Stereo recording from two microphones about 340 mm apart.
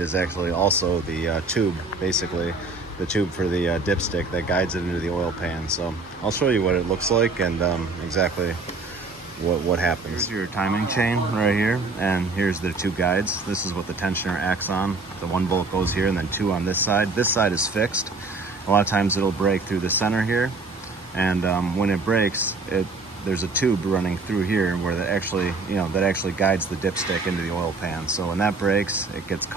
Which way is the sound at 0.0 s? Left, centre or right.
Centre.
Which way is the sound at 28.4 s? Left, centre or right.
Centre.